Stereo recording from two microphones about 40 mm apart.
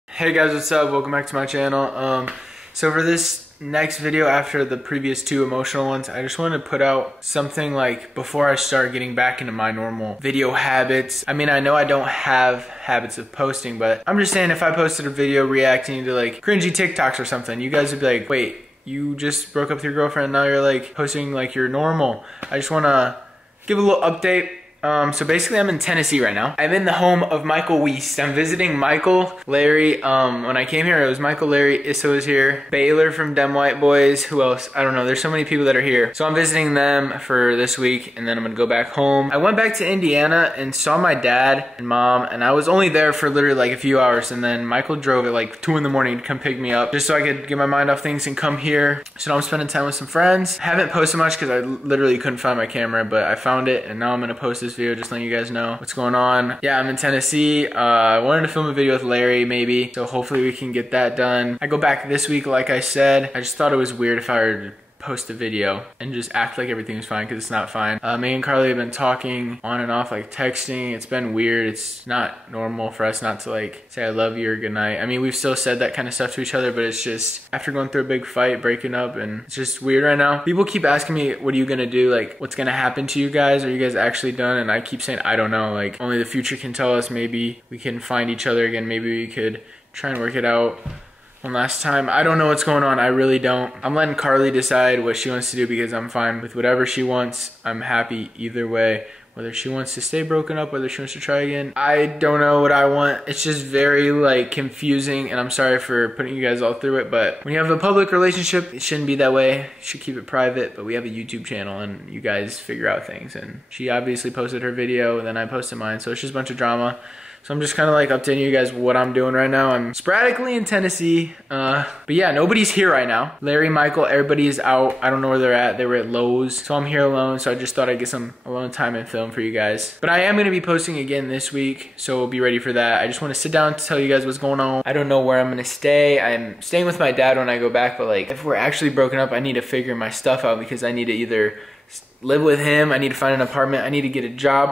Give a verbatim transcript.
Hey guys, what's up? Welcome back to my channel. Um, so for this next video after the previous two emotional ones, I just wanted to put out something like before I start getting back into my normal video habits. I mean, I know I don't have habits of posting, but I'm just saying if I posted a video reacting to like cringy TikToks or something, you guys would be like, wait, you just broke up with your girlfriend and now you're like posting like you're normal. I just want to give a little update. Um, so basically I'm in Tennessee right now. I'm in the home of Michael Weist. I'm visiting Michael, Larry. Um, when I came here, it was Michael, Larry, Issa was here, Baylor from Dem White Boys. Who else? I don't know. There's so many people that are here. So I'm visiting them for this week and then I'm gonna go back home. I went back to Indiana and saw my dad and mom, and I was only there for literally like a few hours, and then Michael drove at like two in the morning to come pick me up just so I could get my mind off things and come here. So now I'm spending time with some friends. Haven't posted much because I literally couldn't find my camera, but I found it and now I'm gonna post this video just letting you guys know what's going on. Yeah, I'm in Tennessee. Uh, I wanted to film a video with Larry maybe, so hopefully we can get that done. I go back this week like I said. I just thought it was weird if I were to post a video and just act like everything was fine, because it's not fine. Uh, me and Carly have been talking on and off, like texting. It's been weird. It's not normal for us not to like say I love you or good night. I mean, we've still said that kind of stuff to each other, but it's just after going through a big fight, breaking up, and it's just weird right now. People keep asking me, what are you gonna do? Like, what's gonna happen to you guys? Are you guys actually done? And I keep saying, I don't know. Like, only the future can tell us. Maybe we can find each other again. Maybe we could try and work it out one last time. I don't know what's going on. I really don't. I'm letting Carly decide what she wants to do because I'm fine with whatever she wants. I'm happy either way. Whether she wants to stay broken up, whether she wants to try again, I don't know what I want. It's just very like confusing, and I'm sorry for putting you guys all through it, but when you have a public relationship, it shouldn't be that way. You should keep it private, but we have a YouTube channel and you guys figure out things, and she obviously posted her video and then I posted mine, so it's just a bunch of drama. So I'm just kind of like updating you guys what I'm doing right now. I'm sporadically in Tennessee, uh, but yeah, nobody's here right now. Larry, Michael, everybody is out. I don't know where they're at. They were at Lowe's, so I'm here alone. So I just thought I'd get some alone time and film for you guys. But I am gonna be posting again this week, so be ready for that. I just want to sit down to tell you guys what's going on. I don't know where I'm gonna stay. I'm staying with my dad when I go back, but like if we're actually broken up, I need to figure my stuff out because I need to either live with him, I need to find an apartment, I need to get a job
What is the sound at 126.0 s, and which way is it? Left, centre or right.
Speech, right.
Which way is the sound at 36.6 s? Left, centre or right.
Centre.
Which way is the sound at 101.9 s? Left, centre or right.
Centre.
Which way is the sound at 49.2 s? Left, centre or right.
Centre.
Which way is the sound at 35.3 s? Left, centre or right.
Right.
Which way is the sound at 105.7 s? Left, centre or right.
Centre.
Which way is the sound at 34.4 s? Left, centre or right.
Right.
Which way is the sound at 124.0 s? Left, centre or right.
Centre.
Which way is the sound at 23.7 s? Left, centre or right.
Centre.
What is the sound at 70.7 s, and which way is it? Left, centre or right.
Speech, right.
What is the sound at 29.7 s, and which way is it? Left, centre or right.
Speech, right.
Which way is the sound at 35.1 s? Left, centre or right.
Centre.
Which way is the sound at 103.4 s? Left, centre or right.
Centre.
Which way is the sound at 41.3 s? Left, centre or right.
Centre.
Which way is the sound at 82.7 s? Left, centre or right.
Centre.